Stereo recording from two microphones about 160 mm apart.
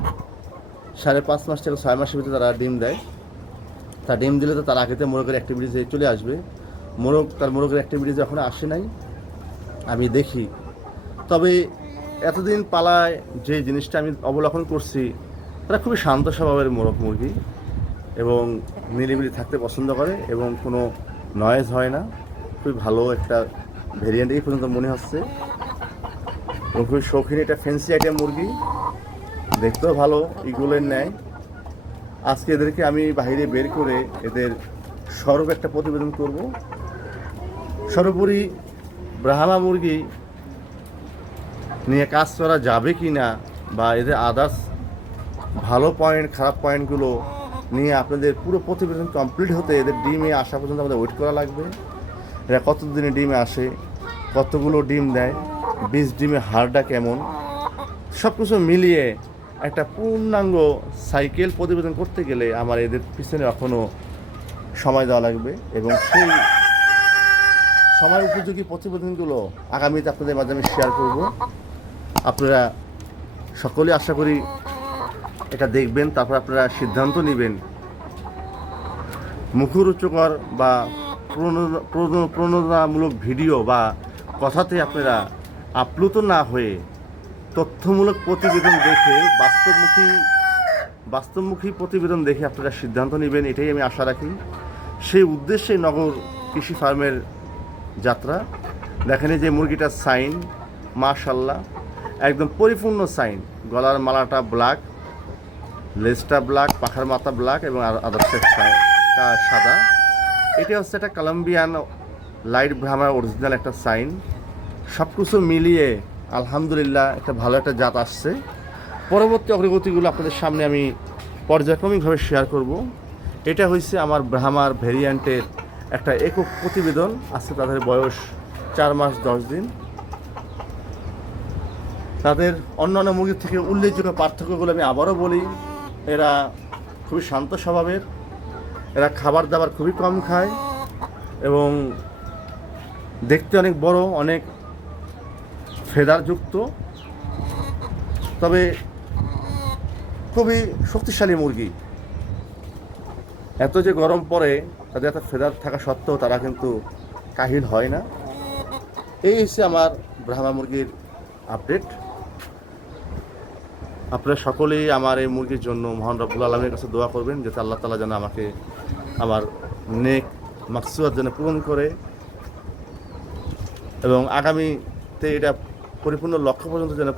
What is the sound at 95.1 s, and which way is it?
A man's voice, 10° left (ahead or behind).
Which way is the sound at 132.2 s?
20° left (ahead or behind).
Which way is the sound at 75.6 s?
10° left (ahead or behind).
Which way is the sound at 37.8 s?
15° left (ahead or behind).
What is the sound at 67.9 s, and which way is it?
Speech, 25° left (ahead or behind).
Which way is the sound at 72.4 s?
25° left (ahead or behind).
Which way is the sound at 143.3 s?
15° left (ahead or behind).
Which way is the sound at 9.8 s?
30° left (ahead or behind).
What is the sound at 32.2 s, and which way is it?
A man's voice, 15° left (ahead or behind).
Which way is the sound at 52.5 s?
20° left (ahead or behind).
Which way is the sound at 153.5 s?
15° left (ahead or behind).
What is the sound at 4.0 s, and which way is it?
Speech, 30° left (ahead or behind).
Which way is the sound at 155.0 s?
15° left (ahead or behind).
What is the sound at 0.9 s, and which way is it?
Speech, 30° left (ahead or behind).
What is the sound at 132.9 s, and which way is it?
Speech, 20° left (ahead or behind).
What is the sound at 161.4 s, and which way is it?
A man's voice, 15° left (ahead or behind).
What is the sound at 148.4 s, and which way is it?
A man's voice, 15° left (ahead or behind).